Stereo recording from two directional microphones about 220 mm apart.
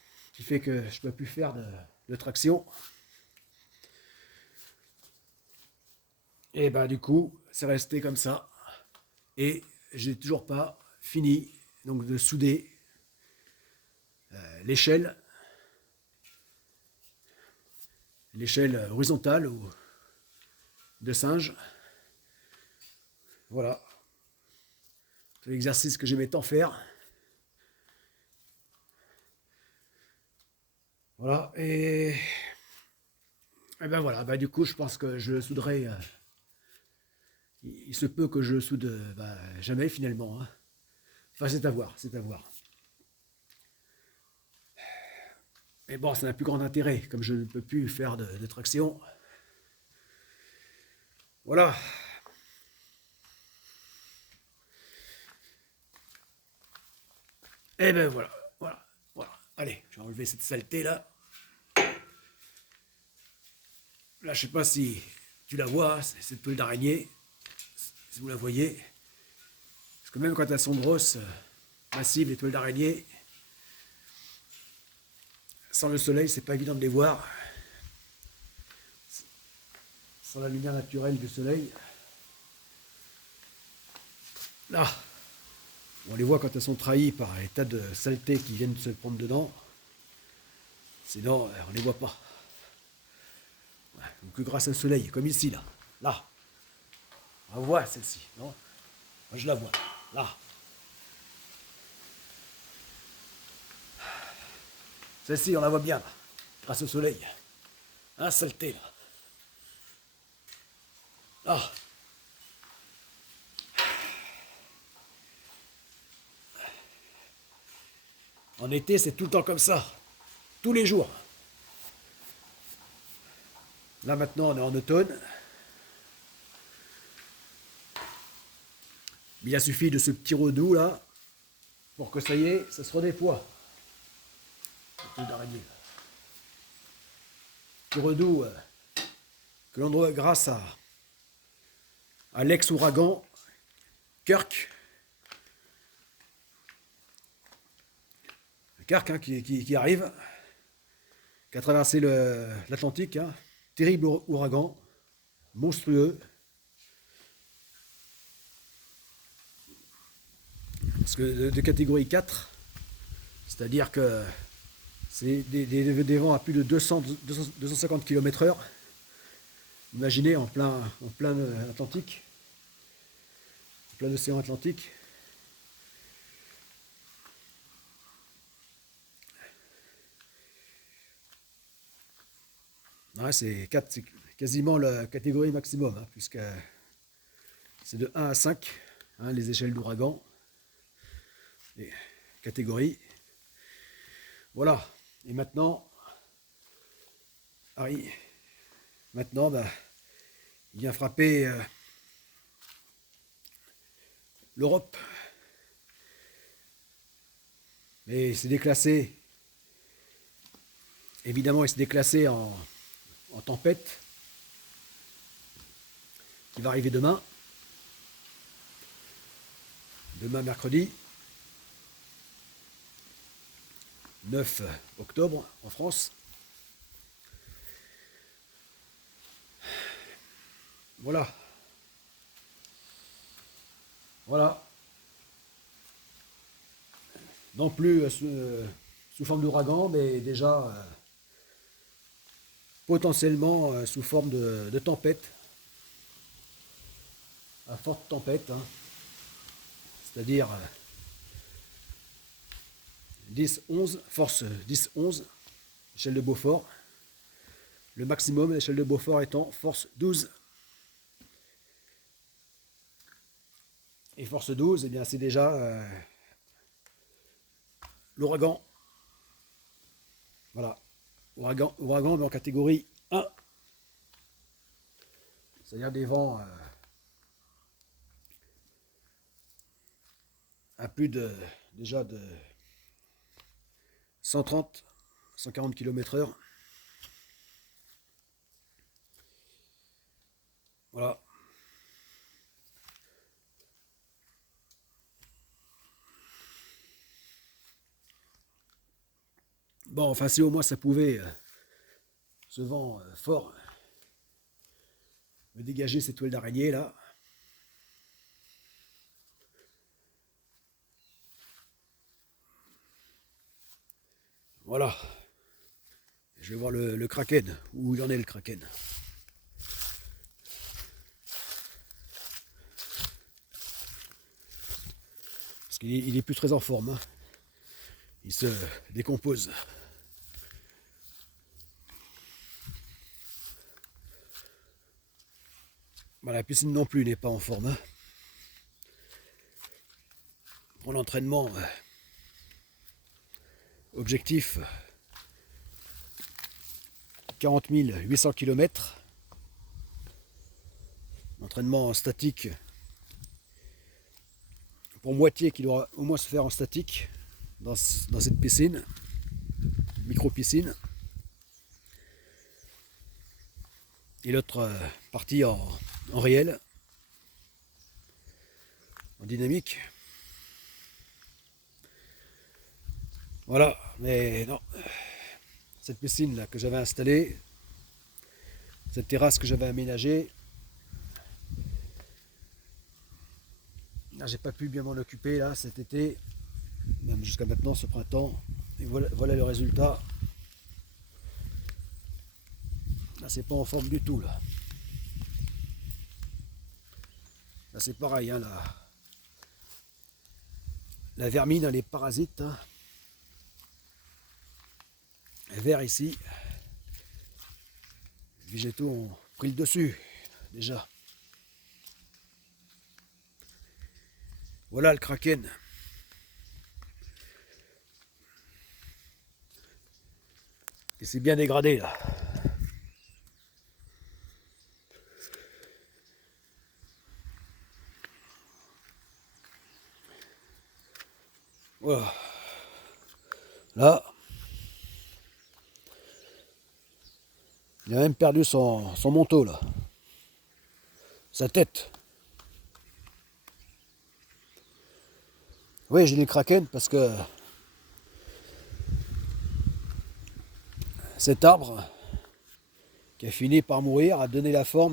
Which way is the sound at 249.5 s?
15° right (ahead or behind).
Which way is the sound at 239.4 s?
60° right (ahead or behind).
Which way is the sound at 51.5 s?
55° right (ahead or behind).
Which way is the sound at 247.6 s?
60° right (ahead or behind).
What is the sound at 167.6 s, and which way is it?
Speech, 50° right (ahead or behind).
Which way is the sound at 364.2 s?
55° right (ahead or behind).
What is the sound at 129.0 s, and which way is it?
Speech, 50° right (ahead or behind).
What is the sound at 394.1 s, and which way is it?
Speech, 50° right (ahead or behind).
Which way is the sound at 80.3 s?
65° right (ahead or behind).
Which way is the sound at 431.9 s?
35° right (ahead or behind).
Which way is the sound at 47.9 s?
55° right (ahead or behind).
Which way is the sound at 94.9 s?
55° right (ahead or behind).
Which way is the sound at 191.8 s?
55° right (ahead or behind).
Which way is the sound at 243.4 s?
70° right (ahead or behind).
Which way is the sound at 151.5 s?
50° right (ahead or behind).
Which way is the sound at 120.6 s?
30° right (ahead or behind).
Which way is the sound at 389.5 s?
35° right (ahead or behind).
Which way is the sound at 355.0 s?
40° right (ahead or behind).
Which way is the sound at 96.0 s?
25° right (ahead or behind).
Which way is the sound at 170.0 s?
55° right (ahead or behind).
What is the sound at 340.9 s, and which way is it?
Speech, 40° right (ahead or behind).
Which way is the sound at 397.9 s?
70° right (ahead or behind).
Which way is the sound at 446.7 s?
40° right (ahead or behind).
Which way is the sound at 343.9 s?
45° right (ahead or behind).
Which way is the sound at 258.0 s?
50° right (ahead or behind).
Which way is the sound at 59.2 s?
40° right (ahead or behind).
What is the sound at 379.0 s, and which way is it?
Speech, 35° right (ahead or behind).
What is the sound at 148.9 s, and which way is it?
Speech, 45° right (ahead or behind).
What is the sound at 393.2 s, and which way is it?
Speech, 70° right (ahead or behind).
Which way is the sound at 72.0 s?
60° right (ahead or behind).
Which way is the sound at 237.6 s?
55° right (ahead or behind).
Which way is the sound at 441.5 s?
20° right (ahead or behind).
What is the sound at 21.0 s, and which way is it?
Speech, 55° right (ahead or behind).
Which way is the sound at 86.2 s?
65° right (ahead or behind).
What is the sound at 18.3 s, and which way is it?
Speech, 50° right (ahead or behind).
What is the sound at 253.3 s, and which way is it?
Speech, 55° right (ahead or behind).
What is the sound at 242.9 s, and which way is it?
Speech, 55° right (ahead or behind).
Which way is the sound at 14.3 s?
55° right (ahead or behind).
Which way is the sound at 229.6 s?
55° right (ahead or behind).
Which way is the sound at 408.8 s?
70° right (ahead or behind).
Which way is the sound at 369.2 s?
35° right (ahead or behind).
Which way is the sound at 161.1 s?
55° right (ahead or behind).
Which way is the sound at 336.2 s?
35° right (ahead or behind).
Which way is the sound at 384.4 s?
60° right (ahead or behind).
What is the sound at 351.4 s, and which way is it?
Speech, 50° right (ahead or behind).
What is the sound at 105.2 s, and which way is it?
Speech, 5° right (ahead or behind).